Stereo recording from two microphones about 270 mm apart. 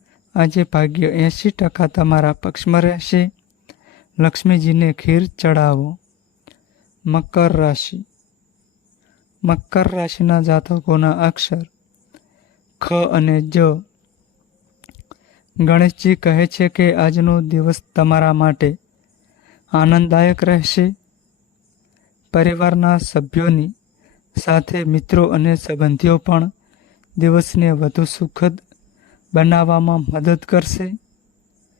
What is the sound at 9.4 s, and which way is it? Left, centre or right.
Speech, left.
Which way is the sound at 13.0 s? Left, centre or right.
Left.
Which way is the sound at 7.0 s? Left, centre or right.
Left.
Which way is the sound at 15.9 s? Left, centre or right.
Left.